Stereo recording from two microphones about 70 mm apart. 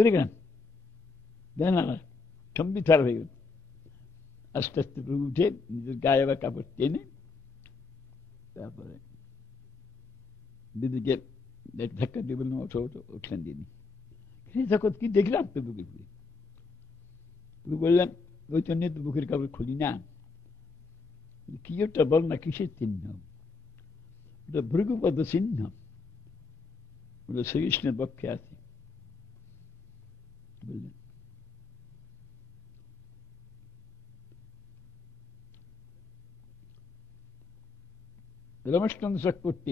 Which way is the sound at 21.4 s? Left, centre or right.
Left.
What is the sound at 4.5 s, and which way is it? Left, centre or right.
A man's voice, left.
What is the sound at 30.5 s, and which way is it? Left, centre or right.
Speech, left.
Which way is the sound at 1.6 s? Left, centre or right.
Left.